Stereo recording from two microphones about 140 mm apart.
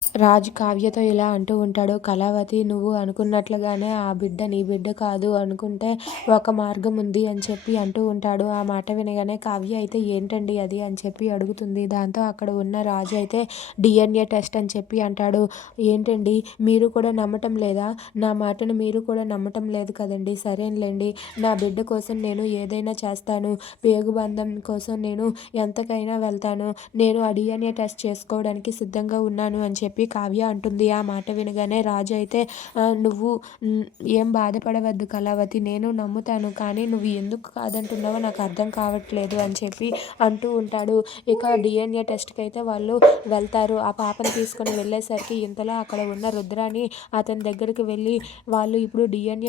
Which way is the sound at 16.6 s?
45° left (ahead or behind).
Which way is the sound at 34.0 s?
65° left (ahead or behind).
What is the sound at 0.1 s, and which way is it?
A woman's voice, 55° left (ahead or behind).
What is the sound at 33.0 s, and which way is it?
A woman's voice, 55° left (ahead or behind).